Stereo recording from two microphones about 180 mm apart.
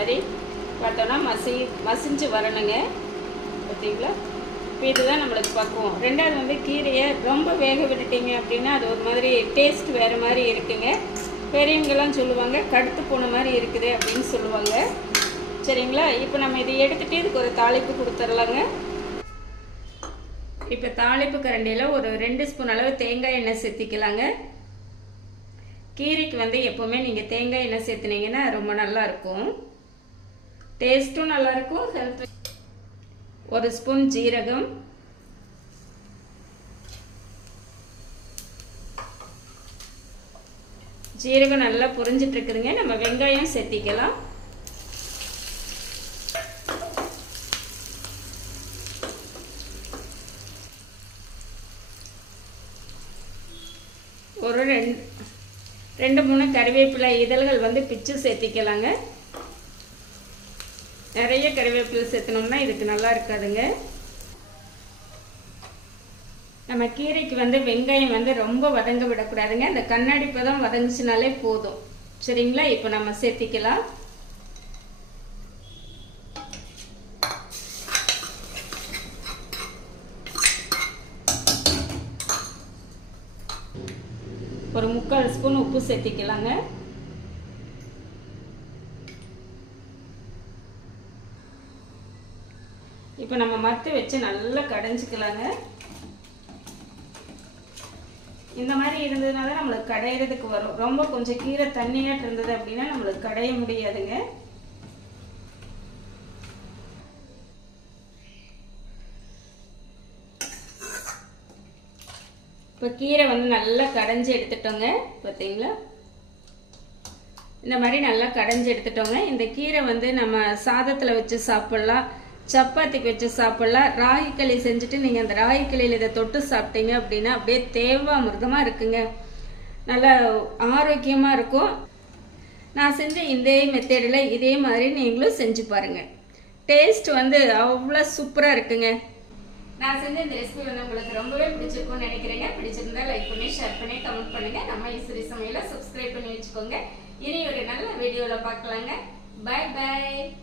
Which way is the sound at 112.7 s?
60° right (ahead or behind).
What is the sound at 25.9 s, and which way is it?
A woman's voice, 60° right (ahead or behind).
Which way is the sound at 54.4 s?
65° right (ahead or behind).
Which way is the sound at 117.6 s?
60° right (ahead or behind).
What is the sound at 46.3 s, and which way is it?
Sizzle, 15° right (ahead or behind).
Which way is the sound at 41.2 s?
65° right (ahead or behind).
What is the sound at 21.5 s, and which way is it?
A woman's voice, 65° right (ahead or behind).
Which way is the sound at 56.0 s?
65° right (ahead or behind).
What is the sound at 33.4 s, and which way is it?
A woman's voice, 70° right (ahead or behind).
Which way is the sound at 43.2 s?
70° right (ahead or behind).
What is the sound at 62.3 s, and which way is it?
A woman's voice, 70° right (ahead or behind).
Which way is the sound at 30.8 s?
65° right (ahead or behind).